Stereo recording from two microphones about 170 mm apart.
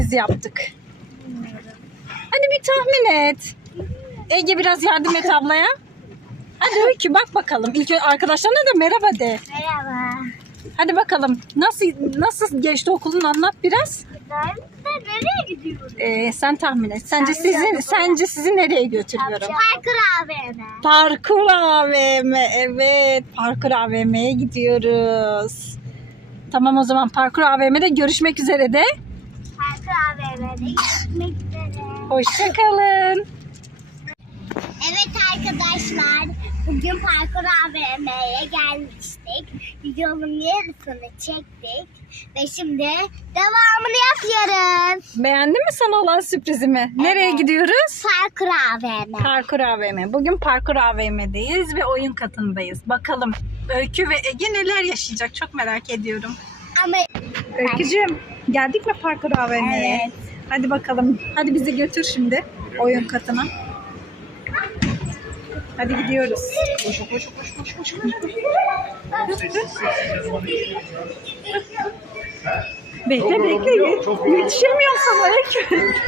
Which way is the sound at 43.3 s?
35° right (ahead or behind).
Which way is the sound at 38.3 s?
40° right (ahead or behind).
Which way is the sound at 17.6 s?
25° right (ahead or behind).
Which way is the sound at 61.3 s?
20° right (ahead or behind).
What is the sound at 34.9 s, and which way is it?
Speech, 40° right (ahead or behind).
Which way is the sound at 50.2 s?
25° right (ahead or behind).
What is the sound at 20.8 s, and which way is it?
Speech, 30° right (ahead or behind).